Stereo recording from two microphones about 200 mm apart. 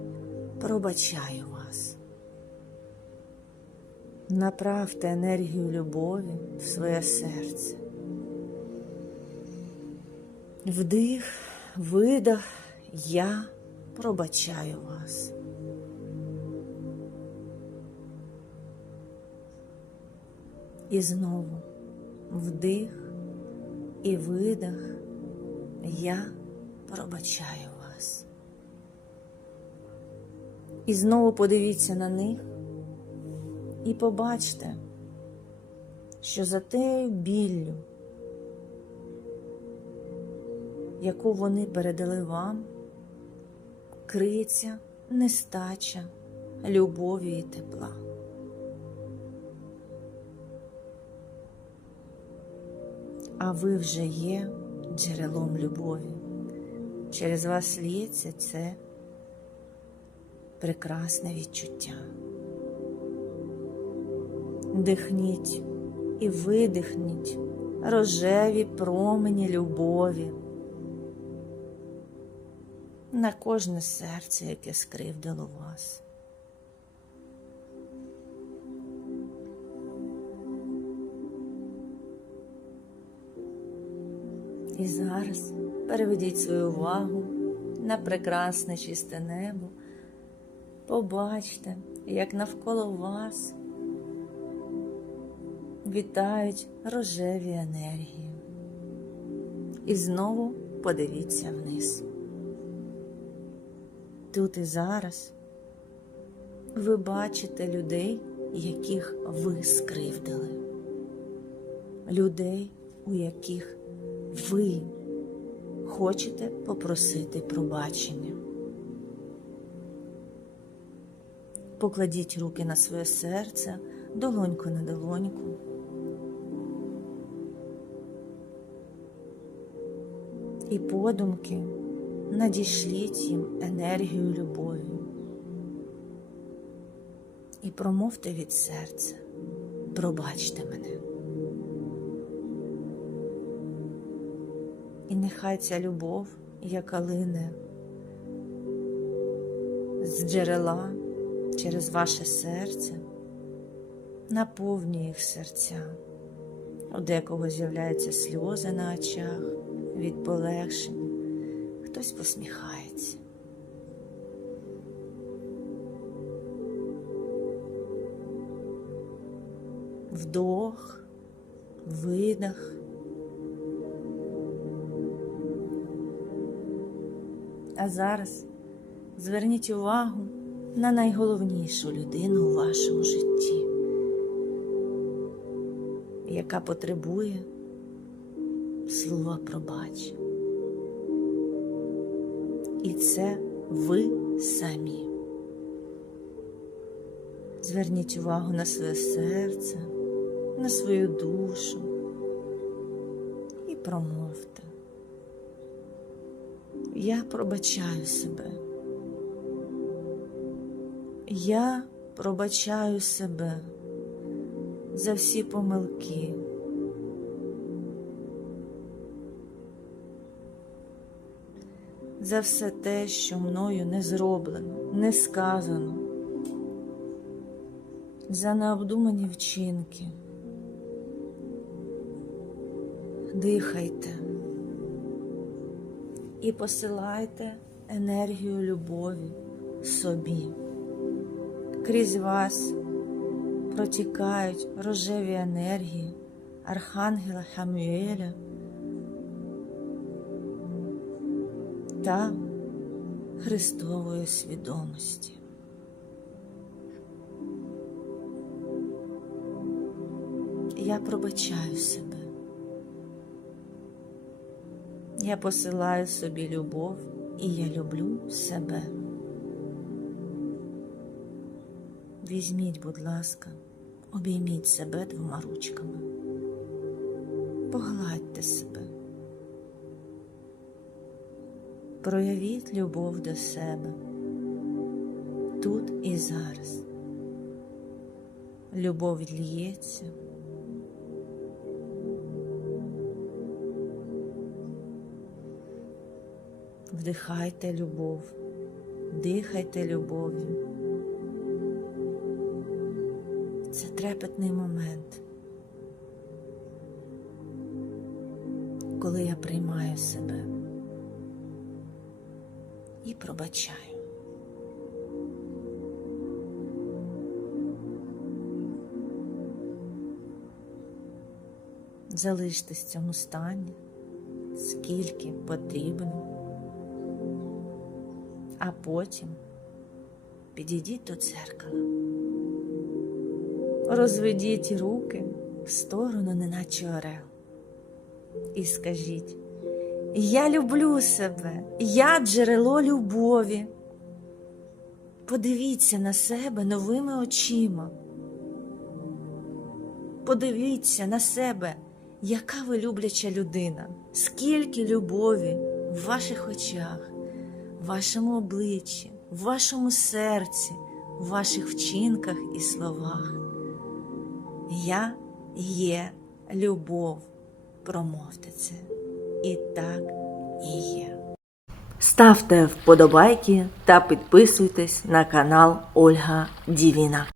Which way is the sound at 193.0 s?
5° left (ahead or behind).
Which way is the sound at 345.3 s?
Centre (ahead or behind).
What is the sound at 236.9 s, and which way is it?
Speech, 15° left (ahead or behind).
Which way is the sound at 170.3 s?
Centre (ahead or behind).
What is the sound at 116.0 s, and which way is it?
Speech, 5° left (ahead or behind).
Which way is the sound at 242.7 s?
30° left (ahead or behind).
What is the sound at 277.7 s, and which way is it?
Speech, 10° left (ahead or behind).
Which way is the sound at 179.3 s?
5° left (ahead or behind).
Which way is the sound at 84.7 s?
10° left (ahead or behind).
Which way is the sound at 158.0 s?
30° left (ahead or behind).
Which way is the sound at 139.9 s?
5° left (ahead or behind).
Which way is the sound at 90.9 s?
10° left (ahead or behind).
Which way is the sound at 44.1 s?
10° left (ahead or behind).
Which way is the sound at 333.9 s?
5° left (ahead or behind).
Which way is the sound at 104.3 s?
15° left (ahead or behind).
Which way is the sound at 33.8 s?
15° left (ahead or behind).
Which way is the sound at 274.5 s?
5° left (ahead or behind).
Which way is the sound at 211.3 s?
5° left (ahead or behind).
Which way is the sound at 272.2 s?
5° left (ahead or behind).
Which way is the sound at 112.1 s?
10° left (ahead or behind).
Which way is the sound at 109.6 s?
65° left (ahead or behind).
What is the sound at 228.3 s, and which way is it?
Speech, 10° left (ahead or behind).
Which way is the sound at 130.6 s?
10° left (ahead or behind).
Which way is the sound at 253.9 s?
5° left (ahead or behind).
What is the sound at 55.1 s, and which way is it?
Music, 5° left (ahead or behind).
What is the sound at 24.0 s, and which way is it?
A woman's voice, 10° left (ahead or behind).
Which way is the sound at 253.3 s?
10° left (ahead or behind).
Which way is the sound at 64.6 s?
10° left (ahead or behind).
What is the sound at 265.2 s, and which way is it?
Speech, 5° left (ahead or behind).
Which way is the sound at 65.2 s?
35° left (ahead or behind).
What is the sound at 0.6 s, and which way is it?
Speech, 10° left (ahead or behind).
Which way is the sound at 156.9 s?
5° left (ahead or behind).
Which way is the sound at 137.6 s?
10° left (ahead or behind).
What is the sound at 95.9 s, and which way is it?
Speech, 10° left (ahead or behind).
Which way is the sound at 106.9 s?
10° left (ahead or behind).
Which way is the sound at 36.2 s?
15° left (ahead or behind).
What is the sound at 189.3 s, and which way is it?
Speech, 5° left (ahead or behind).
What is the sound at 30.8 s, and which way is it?
A woman's voice, 10° left (ahead or behind).